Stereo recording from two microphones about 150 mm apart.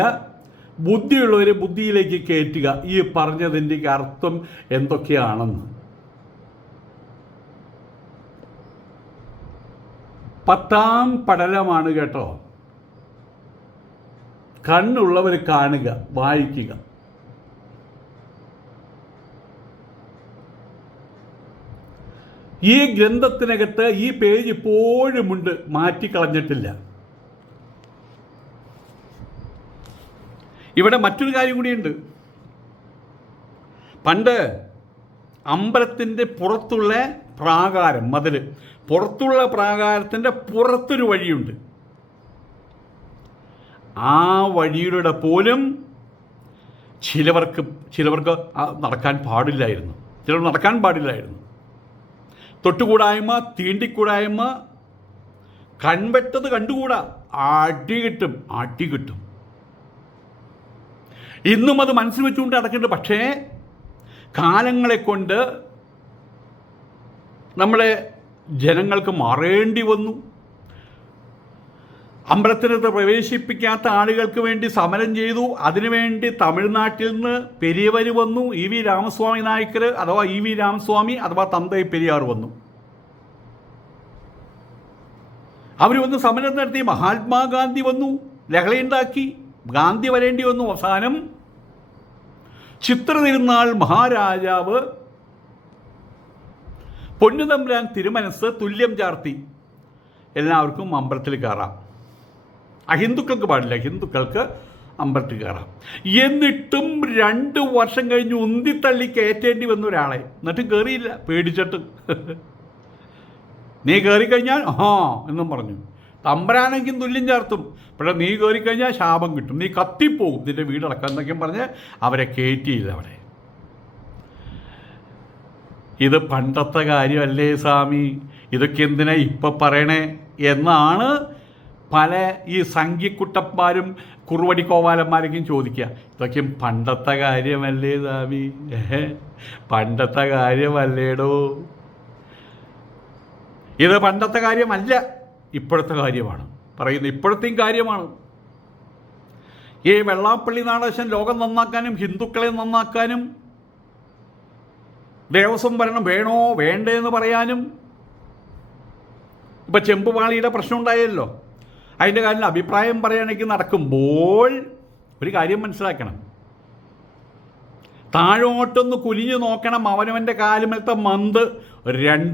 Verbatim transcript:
ബുദ്ധിയുള്ളവരെ ബുദ്ധിയിലേക്ക് കയറ്റുക. ഈ പറഞ്ഞതിൻ്റെ അർത്ഥം എന്തൊക്കെയാണെന്ന് പത്താം പടലമാണ് കേട്ടോ. കണ്ണുള്ളവർ കാണുക, വായിക്കുക. ഈ ഗ്രന്ഥത്തിനകത്ത് ഈ പേജ് ഇപ്പോഴുമുണ്ട്, മാറ്റിക്കളഞ്ഞിട്ടില്ല. ഇവിടെ മറ്റൊരു കാര്യം കൂടിയുണ്ട്. പണ്ട് അമ്പലത്തിൻ്റെ പുറത്തുള്ള പ്രാകാരം, മതിൽ, പുറത്തുള്ള പ്രാകാരത്തിൻ്റെ പുറത്തൊരു വഴിയുണ്ട്. ആ വഴിയിലൂടെ പോലും ചിലവർക്ക് ചിലവർക്ക് നടക്കാൻ പാടില്ലായിരുന്നു. ചിലർ നടക്കാൻ പാടില്ലായിരുന്നു. തൊട്ടുകൂടായ്മ, തീണ്ടിക്കൂടായ്മ, കൺവെട്ടത് കണ്ടുകൂടാ, അടി കിട്ടും, അടി കിട്ടും. ഇന്നും അത് മനസ്സിൽ വെച്ചുകൊണ്ട് നടക്കുന്നുണ്ട്. പക്ഷേ കാലങ്ങളെ കൊണ്ട് നമ്മുടെ ജനങ്ങൾക്ക് മാറേണ്ടി വന്നു. അമ്പലത്തിനകത്ത് പ്രവേശിപ്പിക്കാത്ത ആളുകൾക്ക് വേണ്ടി സമരം ചെയ്തു. അതിനുവേണ്ടി തമിഴ്നാട്ടിൽ നിന്ന് പെരിയവർ വന്നു. ഇ വി രാമസ്വാമി നായ്ക്കർ അഥവാ ഇ വി രാമസ്വാമി അഥവാ തന്തൈ പെരിയാർ വന്നു. അവർ വന്ന് സമരം നടത്തി. മഹാത്മാഗാന്ധി വന്നു, ലഹളയുണ്ടാക്കി. ഗാന്ധി വരേണ്ടി വന്നു. അവസാനം ചിത്രതിരുനാൾ മഹാരാജാവ് പൊന്നുതമ്പുരാൻ തിരുമനസ് തുല്യം ചാർത്തി. എല്ലാവർക്കും അമ്പലത്തിൽ കയറാം, അഹിന്ദുക്കൾക്ക് പാടില്ല, ഹിന്ദുക്കൾക്ക് അമ്പലത്തിൽ കയറാം. എന്നിട്ടും രണ്ട് വർഷം കഴിഞ്ഞ് ഉന്തിത്തള്ളി കയറ്റേണ്ടി വന്ന ഒരാളെ, എന്നിട്ടും കയറിയില്ല, പേടിച്ചിട്ട്. നീ കയറിക്കഴിഞ്ഞാൽ ആ എന്നും പറഞ്ഞു. തമ്പരാനെങ്കിലും തുല്യം ചേർത്തും. പക്ഷേ നീ കയറിക്കഴിഞ്ഞാൽ ശാപം കിട്ടും, നീ കത്തിപ്പോകും, നിന്റെ വീടടക്കാം എന്നൊക്കെ പറഞ്ഞ് അവരെ കയറ്റിയില്ല അവിടെ. ഇത് പണ്ടത്തെ കാര്യമല്ലേ സ്വാമി, ഇതൊക്കെ എന്തിനാ ഇപ്പം പറയണേ എന്നാണ് പല ഈ സംഘിക്കുട്ടന്മാരും കുറുവടി കോവാലന്മാരൊക്കെയും ചോദിക്കുക. ഇതൊക്കെയും പണ്ടത്തെ കാര്യമല്ലേ സ്വാമി, പണ്ടത്തെ കാര്യമല്ലേടോ. ഇത് പണ്ടത്തെ കാര്യമല്ല, ഇപ്പോഴത്തെ കാര്യമാണ് പറയുന്നത്, ഇപ്പോഴത്തെയും കാര്യമാണ്. ഈ വെള്ളാപ്പള്ളി നടേശൻ ലോകം നന്നാക്കാനും ഹിന്ദുക്കളെ നന്നാക്കാനും ദേവസ്വം ഭരണം വേണോ വേണ്ടേ എന്ന് പറയാനും, ഇപ്പം ചെമ്പുപാളിയുടെ പ്രശ്നം ഉണ്ടായല്ലോ, അതിൻ്റെ കാര്യം അഭിപ്രായം പറയുകയാണെങ്കിൽ നടക്കുമ്പോൾ ഒരു കാര്യം മനസ്സിലാക്കണം. താഴോട്ടൊന്ന് കുനിഞ്ഞു നോക്കണം. അവനവൻ്റെ കാലുമേലത്തെ മന്ത് രണ്ട്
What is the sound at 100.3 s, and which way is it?
A man's voice, 5° left (ahead or behind).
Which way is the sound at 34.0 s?
Centre (ahead or behind).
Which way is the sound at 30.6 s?
10° left (ahead or behind).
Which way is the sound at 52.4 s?
5° left (ahead or behind).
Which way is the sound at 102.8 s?
Centre (ahead or behind).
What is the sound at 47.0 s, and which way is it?
A man's voice, 5° left (ahead or behind).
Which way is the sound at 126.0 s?
10° left (ahead or behind).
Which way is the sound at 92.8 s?
Centre (ahead or behind).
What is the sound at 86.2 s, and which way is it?
A man's voice, 15° left (ahead or behind).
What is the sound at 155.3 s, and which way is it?
A man's voice, 5° left (ahead or behind).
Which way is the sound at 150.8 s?
15° left (ahead or behind).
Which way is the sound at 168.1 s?
5° left (ahead or behind).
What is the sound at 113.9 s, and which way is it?
A man's voice, 5° left (ahead or behind).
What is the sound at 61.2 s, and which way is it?
A man's voice, centre (ahead or behind).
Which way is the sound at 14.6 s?
15° right (ahead or behind).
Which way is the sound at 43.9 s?
5° left (ahead or behind).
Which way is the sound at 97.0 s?
5° left (ahead or behind).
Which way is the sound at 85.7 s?
10° left (ahead or behind).